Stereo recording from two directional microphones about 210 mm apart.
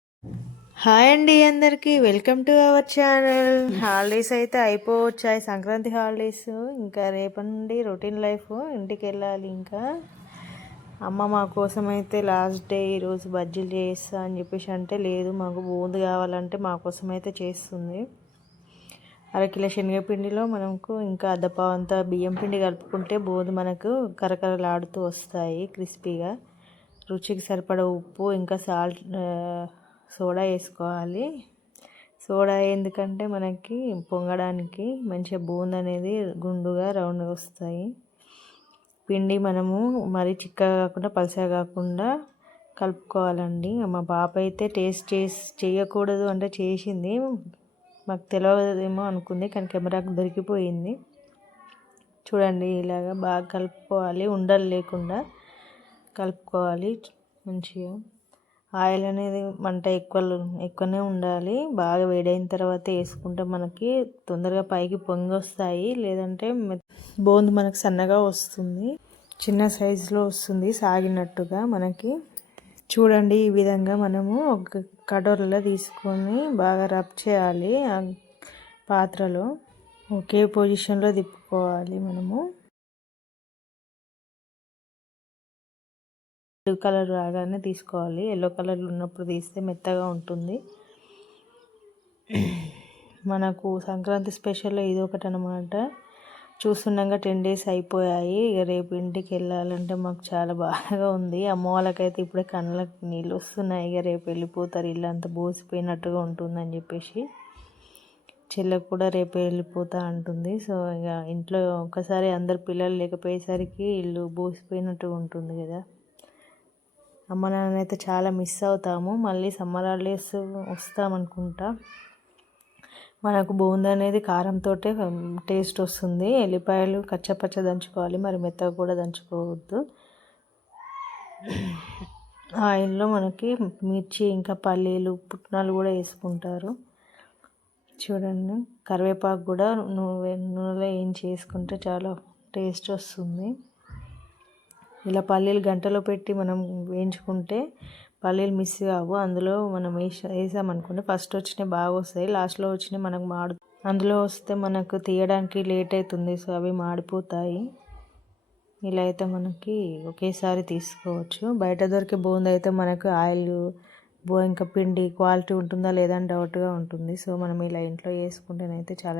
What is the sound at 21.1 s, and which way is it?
Speech, 5° left (ahead or behind).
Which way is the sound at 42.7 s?
10° left (ahead or behind).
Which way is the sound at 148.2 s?
5° left (ahead or behind).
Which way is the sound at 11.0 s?
10° left (ahead or behind).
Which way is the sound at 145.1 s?
5° left (ahead or behind).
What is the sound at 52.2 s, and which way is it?
A woman's voice, 5° left (ahead or behind).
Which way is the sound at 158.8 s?
5° left (ahead or behind).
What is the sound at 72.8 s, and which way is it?
Speech, 30° left (ahead or behind).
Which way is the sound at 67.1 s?
30° left (ahead or behind).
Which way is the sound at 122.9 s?
5° left (ahead or behind).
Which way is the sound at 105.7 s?
5° left (ahead or behind).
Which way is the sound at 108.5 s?
5° left (ahead or behind).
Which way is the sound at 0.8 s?
50° left (ahead or behind).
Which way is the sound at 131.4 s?
Centre (ahead or behind).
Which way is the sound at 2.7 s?
15° left (ahead or behind).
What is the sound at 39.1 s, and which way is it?
Speech, 5° left (ahead or behind).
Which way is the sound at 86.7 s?
10° left (ahead or behind).